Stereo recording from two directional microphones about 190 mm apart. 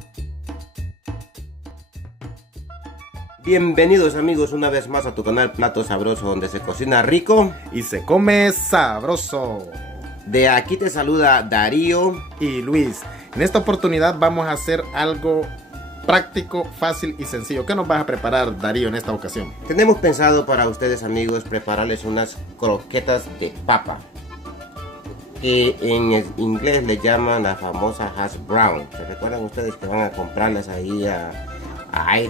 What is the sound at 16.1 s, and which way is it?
Speech, centre (ahead or behind).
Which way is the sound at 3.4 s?
40° left (ahead or behind).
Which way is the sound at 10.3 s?
45° left (ahead or behind).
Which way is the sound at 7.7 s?
5° right (ahead or behind).